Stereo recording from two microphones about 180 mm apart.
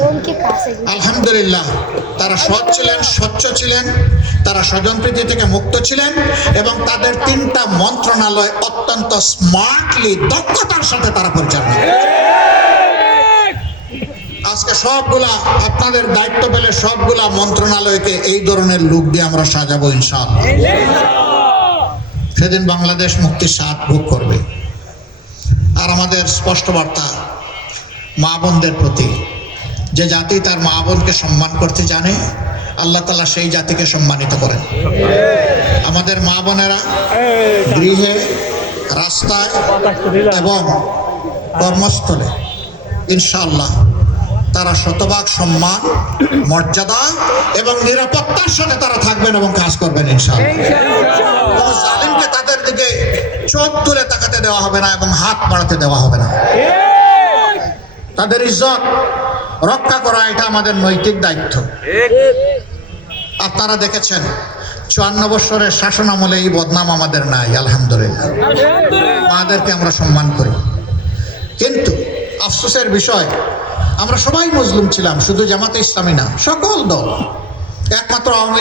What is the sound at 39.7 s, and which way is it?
Speech, 30° left (ahead or behind).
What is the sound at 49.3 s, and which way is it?
A man's voice, 30° left (ahead or behind).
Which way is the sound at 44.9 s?
55° left (ahead or behind).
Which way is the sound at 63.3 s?
30° left (ahead or behind).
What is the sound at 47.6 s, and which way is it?
A man's voice, 30° left (ahead or behind).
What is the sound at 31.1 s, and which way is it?
A man's voice, 30° left (ahead or behind).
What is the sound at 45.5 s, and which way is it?
A man's voice, 30° left (ahead or behind).